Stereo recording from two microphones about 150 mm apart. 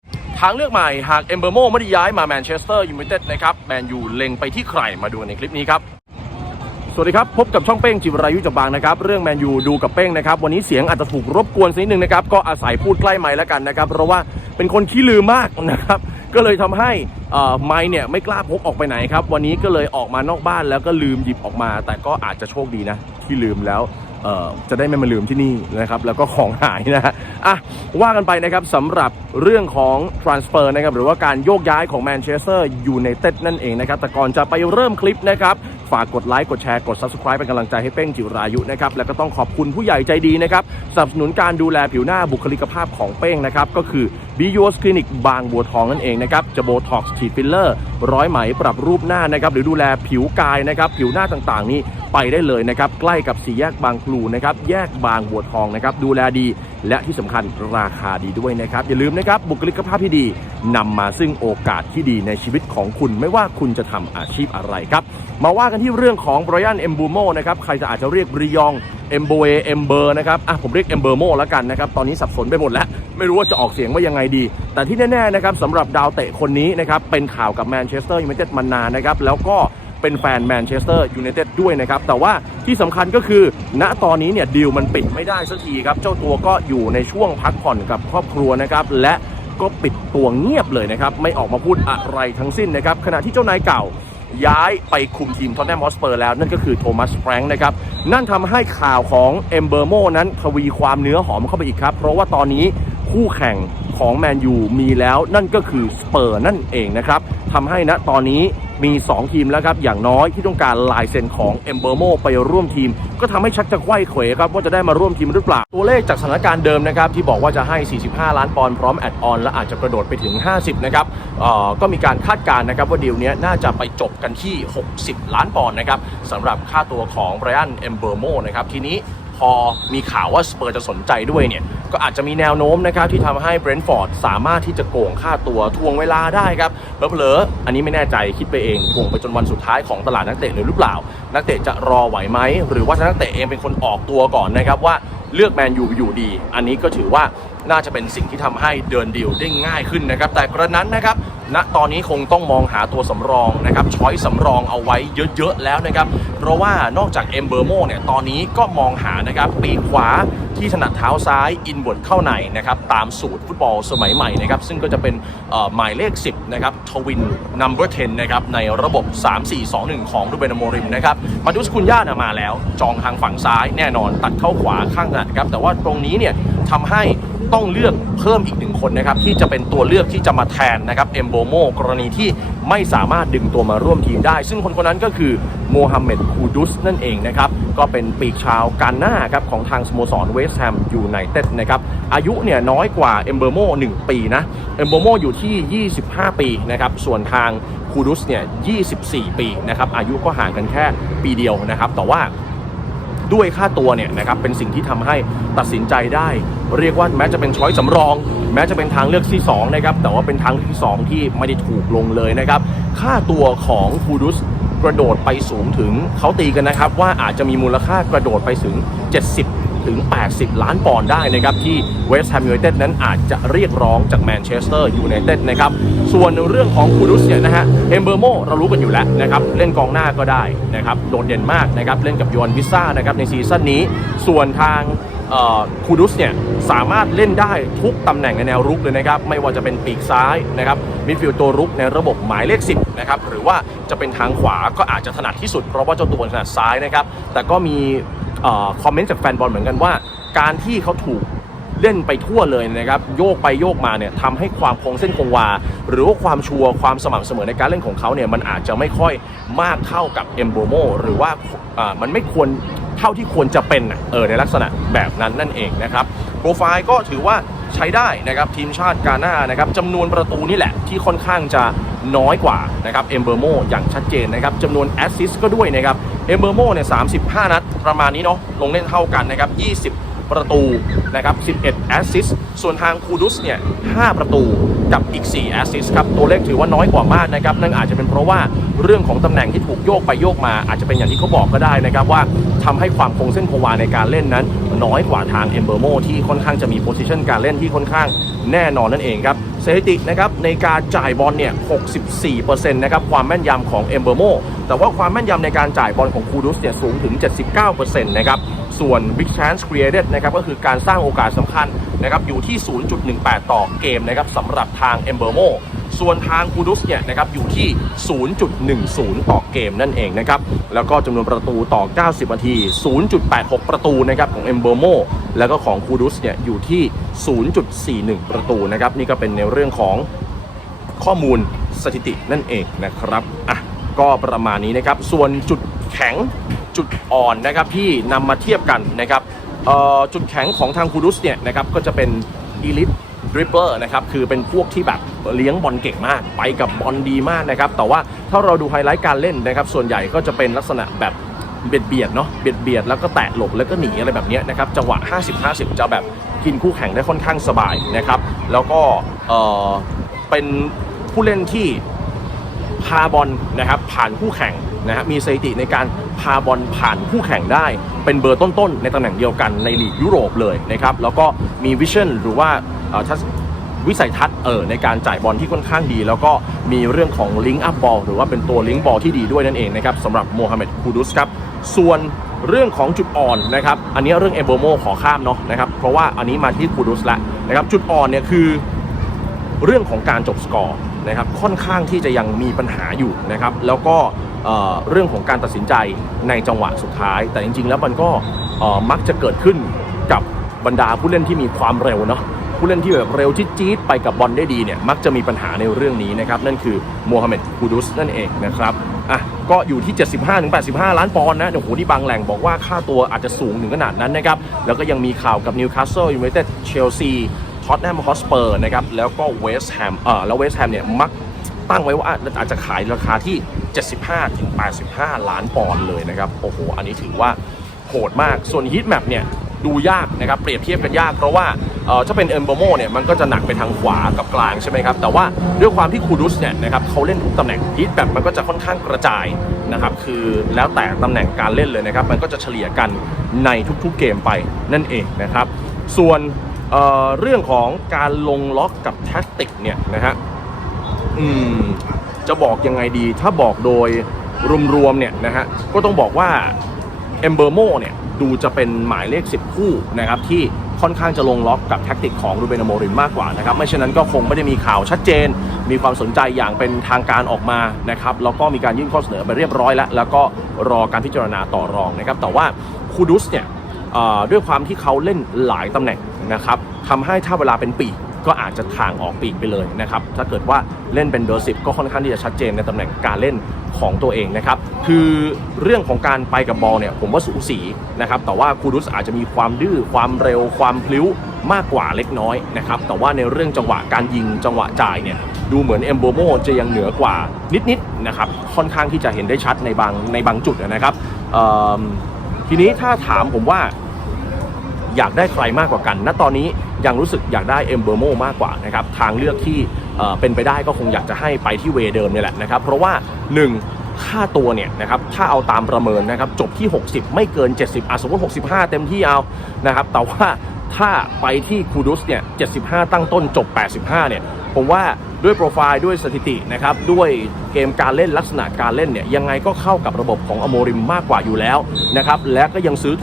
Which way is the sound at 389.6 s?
Centre (ahead or behind).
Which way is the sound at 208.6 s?
5° left (ahead or behind).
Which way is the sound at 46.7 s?
10° left (ahead or behind).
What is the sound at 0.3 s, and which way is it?
Speech, 10° left (ahead or behind).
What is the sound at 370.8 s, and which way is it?
Speech, 5° left (ahead or behind).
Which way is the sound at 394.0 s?
Centre (ahead or behind).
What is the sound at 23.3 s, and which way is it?
Speech, 15° left (ahead or behind).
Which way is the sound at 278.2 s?
5° left (ahead or behind).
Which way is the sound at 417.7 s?
Centre (ahead or behind).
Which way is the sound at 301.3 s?
5° left (ahead or behind).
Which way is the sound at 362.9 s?
5° left (ahead or behind).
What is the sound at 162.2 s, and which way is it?
Speech, 5° left (ahead or behind).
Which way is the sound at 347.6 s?
Centre (ahead or behind).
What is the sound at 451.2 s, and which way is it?
Speech, centre (ahead or behind).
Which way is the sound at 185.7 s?
10° left (ahead or behind).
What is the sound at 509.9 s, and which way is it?
Speech, 5° left (ahead or behind).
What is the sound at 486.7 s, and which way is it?
Speech, 5° left (ahead or behind).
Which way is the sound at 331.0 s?
5° left (ahead or behind).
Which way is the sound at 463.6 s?
5° left (ahead or behind).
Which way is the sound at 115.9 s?
Centre (ahead or behind).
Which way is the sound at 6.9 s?
10° left (ahead or behind).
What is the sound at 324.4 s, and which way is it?
Speech, centre (ahead or behind).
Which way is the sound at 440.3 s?
Centre (ahead or behind).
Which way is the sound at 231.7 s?
5° left (ahead or behind).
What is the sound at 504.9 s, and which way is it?
Speech, centre (ahead or behind).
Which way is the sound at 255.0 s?
Centre (ahead or behind).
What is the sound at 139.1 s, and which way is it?
Speech, 5° left (ahead or behind).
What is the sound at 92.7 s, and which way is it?
Speech, 15° left (ahead or behind).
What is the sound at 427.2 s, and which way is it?
Speech, centre (ahead or behind).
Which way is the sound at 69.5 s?
10° left (ahead or behind).